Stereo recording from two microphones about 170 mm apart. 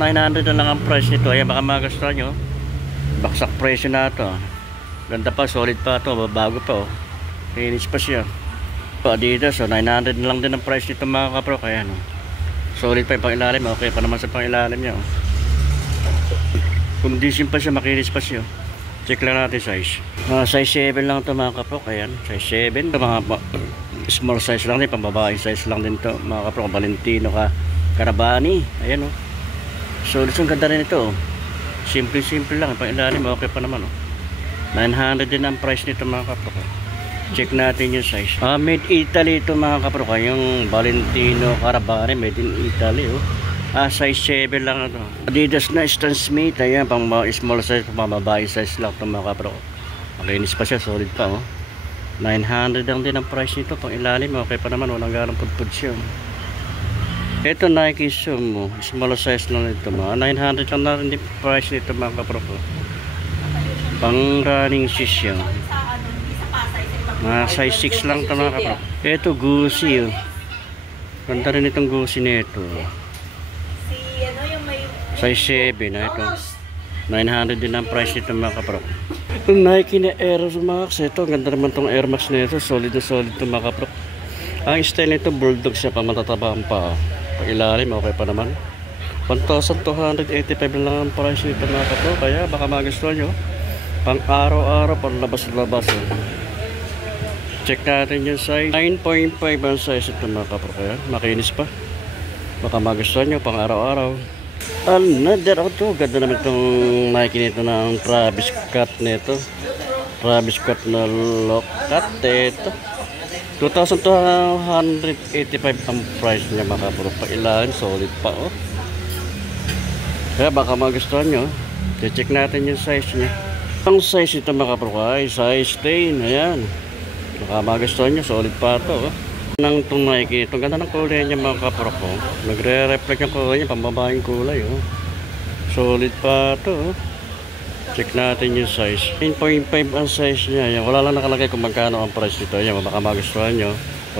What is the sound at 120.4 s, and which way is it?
Speech, 15° left (ahead or behind).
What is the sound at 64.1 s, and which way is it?
Speech, 15° left (ahead or behind).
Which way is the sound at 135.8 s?
10° left (ahead or behind).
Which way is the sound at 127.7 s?
15° left (ahead or behind).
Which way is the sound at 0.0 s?
20° left (ahead or behind).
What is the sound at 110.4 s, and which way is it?
Speech, 15° left (ahead or behind).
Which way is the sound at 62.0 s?
5° left (ahead or behind).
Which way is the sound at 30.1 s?
15° left (ahead or behind).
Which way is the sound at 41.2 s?
25° left (ahead or behind).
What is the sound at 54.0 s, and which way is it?
A man's voice, 10° left (ahead or behind).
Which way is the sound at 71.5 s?
15° left (ahead or behind).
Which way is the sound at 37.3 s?
15° left (ahead or behind).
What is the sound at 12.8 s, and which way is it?
Speech, centre (ahead or behind).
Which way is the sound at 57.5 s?
10° left (ahead or behind).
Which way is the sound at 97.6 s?
10° left (ahead or behind).